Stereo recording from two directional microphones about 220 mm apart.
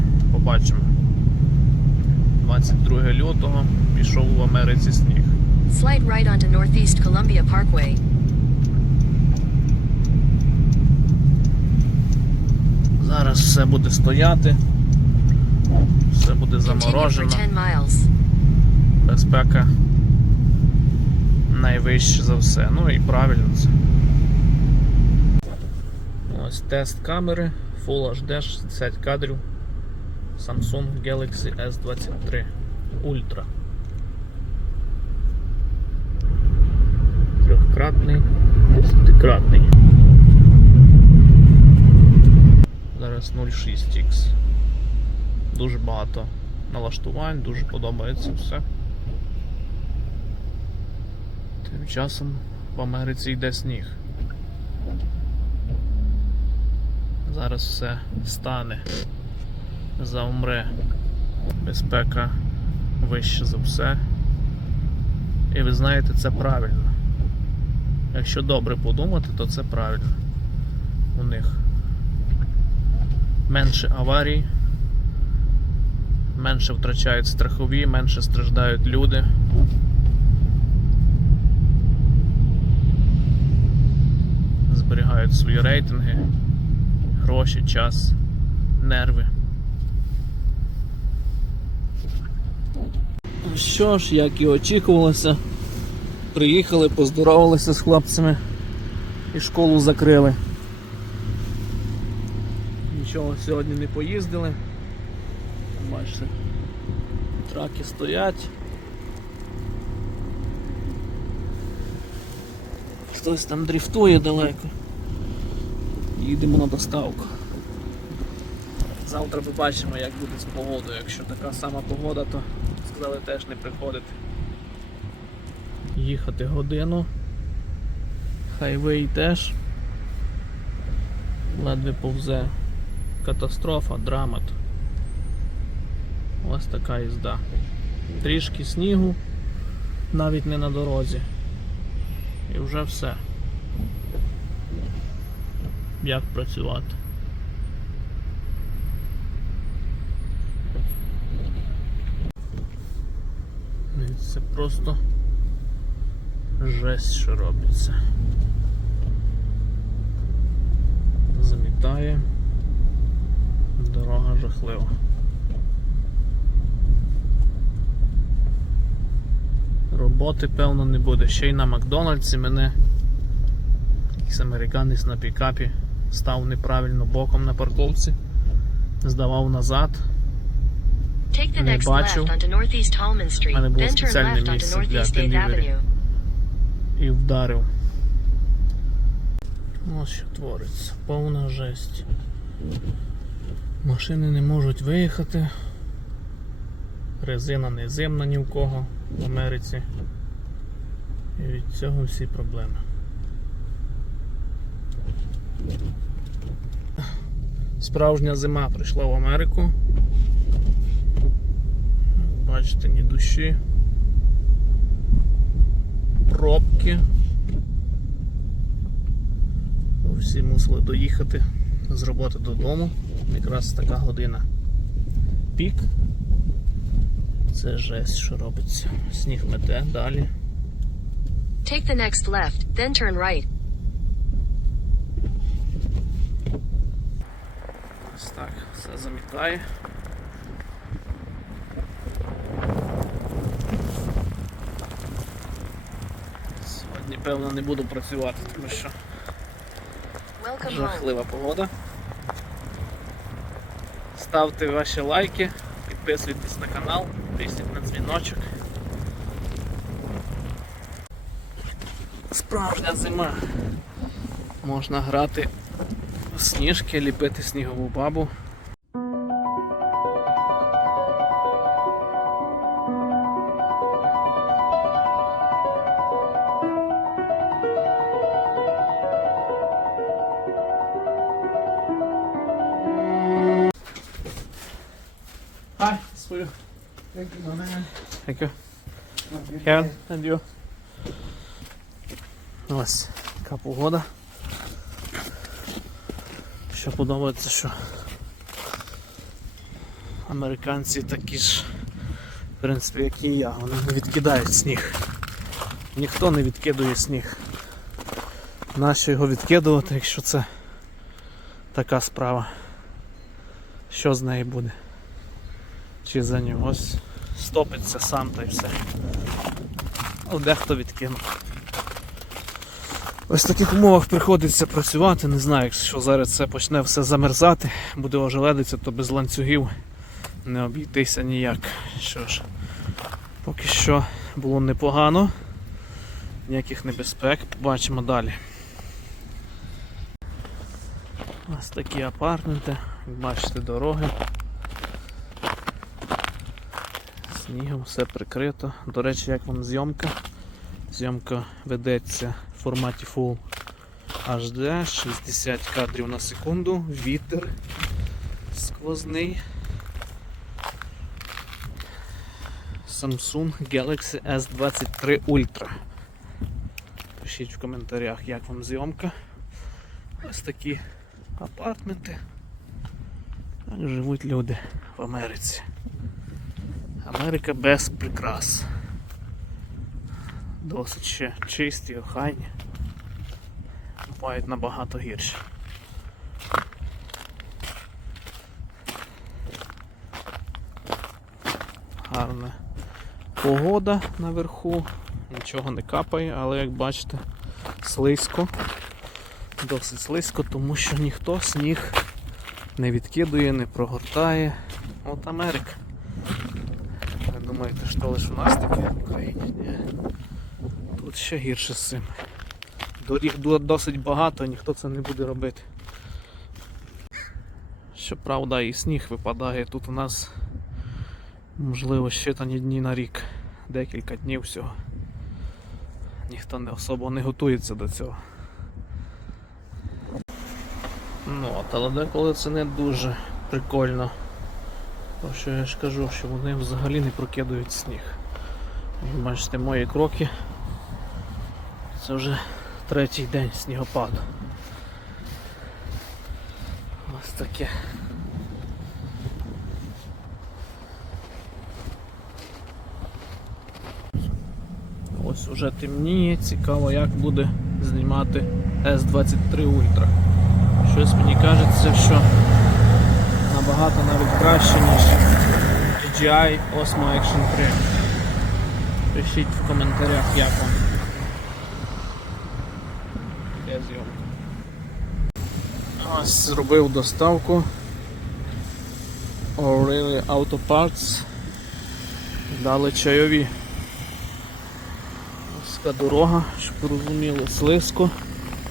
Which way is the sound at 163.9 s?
5° right (ahead or behind).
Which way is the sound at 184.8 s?
10° right (ahead or behind).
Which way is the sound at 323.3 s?
15° right (ahead or behind).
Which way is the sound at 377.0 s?
Centre (ahead or behind).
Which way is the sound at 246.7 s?
Centre (ahead or behind).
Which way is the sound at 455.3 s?
5° left (ahead or behind).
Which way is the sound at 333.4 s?
5° right (ahead or behind).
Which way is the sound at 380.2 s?
5° right (ahead or behind).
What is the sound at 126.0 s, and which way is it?
Speech, centre (ahead or behind).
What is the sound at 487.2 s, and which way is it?
Speech, 35° right (ahead or behind).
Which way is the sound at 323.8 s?
5° right (ahead or behind).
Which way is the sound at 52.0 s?
5° left (ahead or behind).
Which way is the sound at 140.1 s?
10° right (ahead or behind).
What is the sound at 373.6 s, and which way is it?
Speech, centre (ahead or behind).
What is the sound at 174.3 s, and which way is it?
Speech, 5° right (ahead or behind).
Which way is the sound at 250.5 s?
Centre (ahead or behind).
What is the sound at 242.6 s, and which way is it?
Wind noise, centre (ahead or behind).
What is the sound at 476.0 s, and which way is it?
Speech, 20° right (ahead or behind).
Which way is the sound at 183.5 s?
10° right (ahead or behind).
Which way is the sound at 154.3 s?
15° right (ahead or behind).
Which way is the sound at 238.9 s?
Centre (ahead or behind).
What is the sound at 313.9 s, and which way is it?
Speech, 10° right (ahead or behind).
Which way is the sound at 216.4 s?
15° right (ahead or behind).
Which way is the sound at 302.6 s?
10° right (ahead or behind).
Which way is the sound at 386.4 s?
5° right (ahead or behind).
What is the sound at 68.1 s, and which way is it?
Speech, 10° right (ahead or behind).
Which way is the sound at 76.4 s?
10° right (ahead or behind).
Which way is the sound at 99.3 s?
10° right (ahead or behind).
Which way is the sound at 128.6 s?
15° right (ahead or behind).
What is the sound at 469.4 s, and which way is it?
Speech, 10° left (ahead or behind).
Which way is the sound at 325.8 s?
5° right (ahead or behind).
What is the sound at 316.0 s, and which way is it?
Speech, 10° right (ahead or behind).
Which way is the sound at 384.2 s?
5° right (ahead or behind).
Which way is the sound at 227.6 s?
10° right (ahead or behind).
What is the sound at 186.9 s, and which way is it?
Speech, 10° right (ahead or behind).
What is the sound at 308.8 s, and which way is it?
Speech, 15° right (ahead or behind).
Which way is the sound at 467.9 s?
60° right (ahead or behind).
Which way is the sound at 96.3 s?
30° right (ahead or behind).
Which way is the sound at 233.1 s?
5° left (ahead or behind).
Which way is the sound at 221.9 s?
15° right (ahead or behind).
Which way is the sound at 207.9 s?
15° right (ahead or behind).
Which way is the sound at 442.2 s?
5° right (ahead or behind).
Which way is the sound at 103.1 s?
Centre (ahead or behind).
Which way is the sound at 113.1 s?
35° right (ahead or behind).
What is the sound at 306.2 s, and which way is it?
Speech, 10° right (ahead or behind).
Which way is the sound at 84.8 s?
5° right (ahead or behind).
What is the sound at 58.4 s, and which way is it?
Speech, 5° right (ahead or behind).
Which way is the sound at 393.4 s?
10° right (ahead or behind).